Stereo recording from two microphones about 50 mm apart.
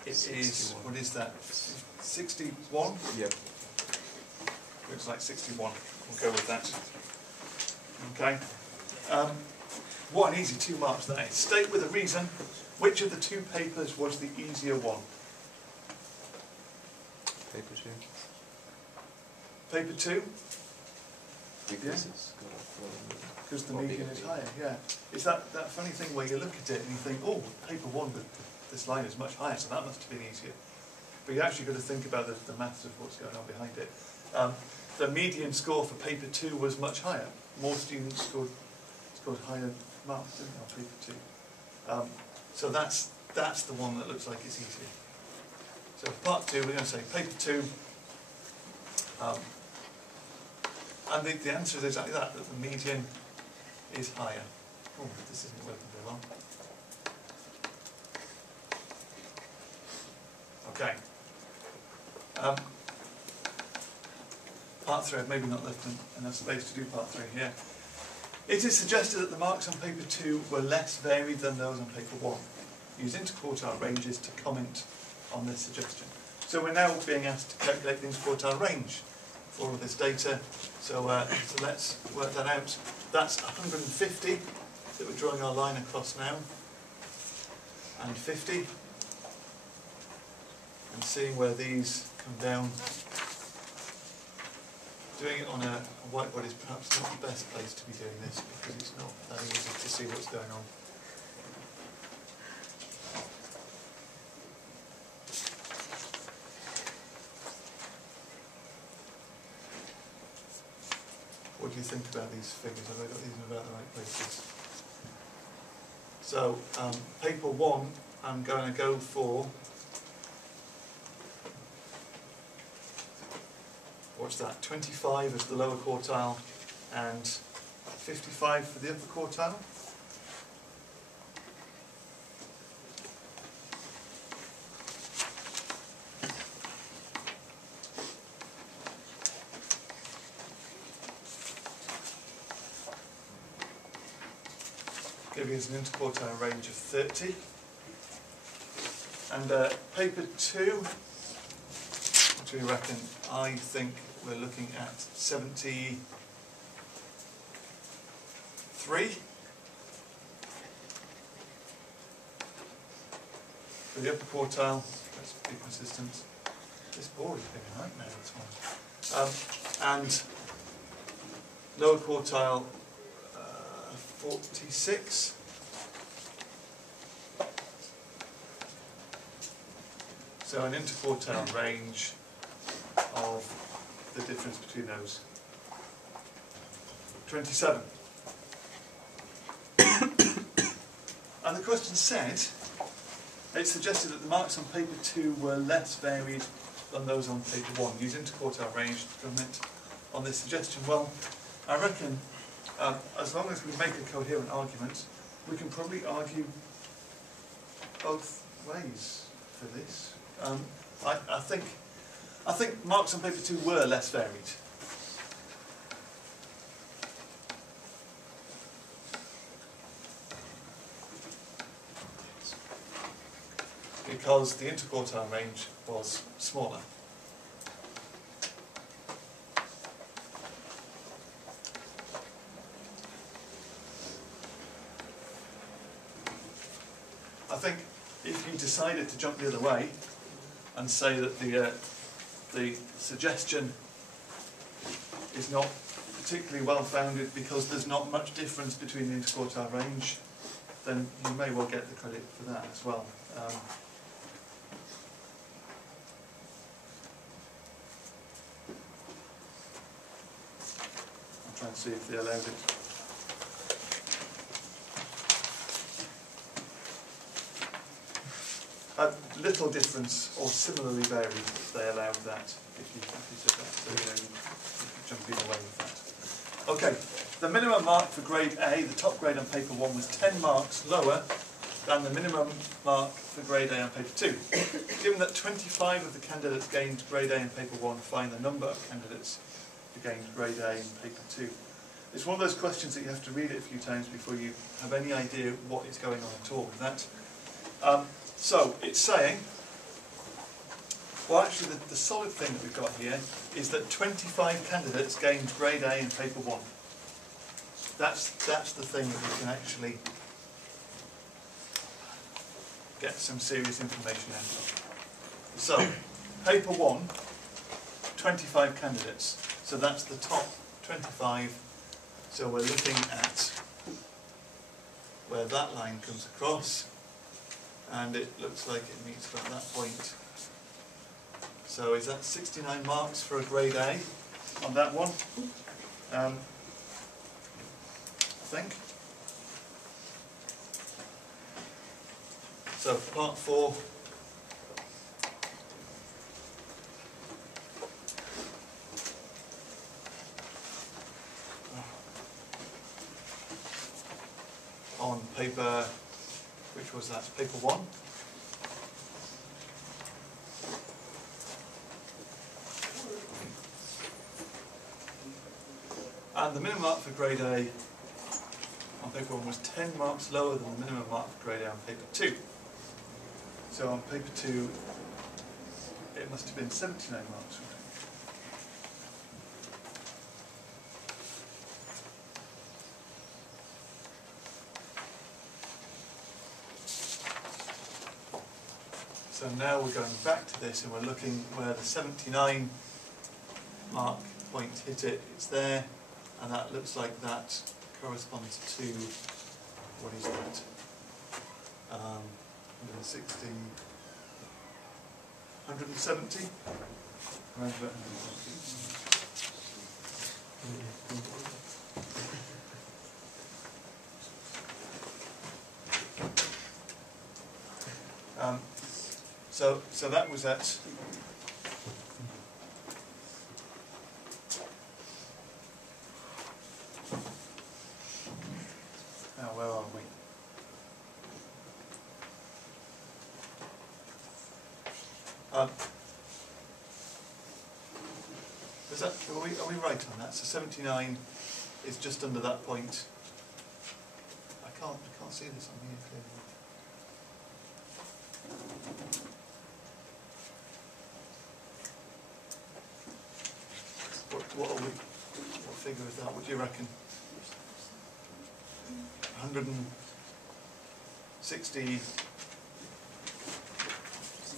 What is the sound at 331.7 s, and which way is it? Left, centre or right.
Speech, centre.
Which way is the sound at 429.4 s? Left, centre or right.
Centre.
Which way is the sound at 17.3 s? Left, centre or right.
Right.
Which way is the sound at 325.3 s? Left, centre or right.
Centre.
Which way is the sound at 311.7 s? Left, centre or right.
Right.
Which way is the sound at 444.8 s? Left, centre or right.
Centre.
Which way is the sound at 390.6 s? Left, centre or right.
Centre.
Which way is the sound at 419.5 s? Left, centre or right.
Centre.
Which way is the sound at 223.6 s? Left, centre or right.
Centre.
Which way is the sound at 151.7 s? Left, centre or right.
Centre.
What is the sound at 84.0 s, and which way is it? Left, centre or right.
A man's voice, centre.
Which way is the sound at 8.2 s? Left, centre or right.
Centre.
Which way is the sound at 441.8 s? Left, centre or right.
Centre.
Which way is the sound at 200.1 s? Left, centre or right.
Centre.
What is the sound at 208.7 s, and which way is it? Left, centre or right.
Speech, centre.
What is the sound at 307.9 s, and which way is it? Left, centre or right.
Speech, centre.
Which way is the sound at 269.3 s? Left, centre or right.
Right.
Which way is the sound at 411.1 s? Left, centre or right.
Centre.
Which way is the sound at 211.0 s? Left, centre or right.
Centre.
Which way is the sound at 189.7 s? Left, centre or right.
Right.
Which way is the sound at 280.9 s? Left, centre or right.
Centre.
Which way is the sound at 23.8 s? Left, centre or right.
Centre.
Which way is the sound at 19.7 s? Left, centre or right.
Centre.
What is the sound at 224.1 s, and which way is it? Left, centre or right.
Speech, centre.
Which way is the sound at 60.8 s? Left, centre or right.
Centre.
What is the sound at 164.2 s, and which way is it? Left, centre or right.
Speech, centre.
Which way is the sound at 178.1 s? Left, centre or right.
Centre.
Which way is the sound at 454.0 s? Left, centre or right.
Centre.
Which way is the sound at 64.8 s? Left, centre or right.
Centre.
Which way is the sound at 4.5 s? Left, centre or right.
Centre.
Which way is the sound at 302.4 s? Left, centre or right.
Right.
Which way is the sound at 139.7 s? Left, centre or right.
Right.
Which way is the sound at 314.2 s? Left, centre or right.
Right.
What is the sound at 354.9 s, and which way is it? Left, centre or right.
Speech, centre.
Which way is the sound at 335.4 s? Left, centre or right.
Right.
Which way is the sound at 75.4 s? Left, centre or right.
Right.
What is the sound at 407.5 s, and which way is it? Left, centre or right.
Speech, centre.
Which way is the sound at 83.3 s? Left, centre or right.
Right.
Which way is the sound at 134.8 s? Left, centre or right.
Centre.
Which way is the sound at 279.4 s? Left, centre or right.
Right.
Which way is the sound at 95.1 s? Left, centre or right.
Centre.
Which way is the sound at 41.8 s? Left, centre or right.
Centre.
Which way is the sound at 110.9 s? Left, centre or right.
Centre.